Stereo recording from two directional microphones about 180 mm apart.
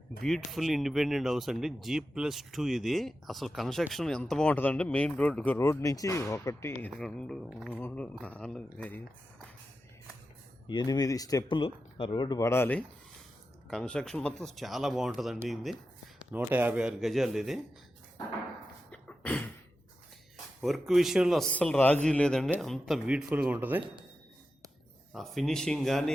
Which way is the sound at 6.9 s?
5° left (ahead or behind).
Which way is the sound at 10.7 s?
20° left (ahead or behind).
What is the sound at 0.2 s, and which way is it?
Speech, centre (ahead or behind).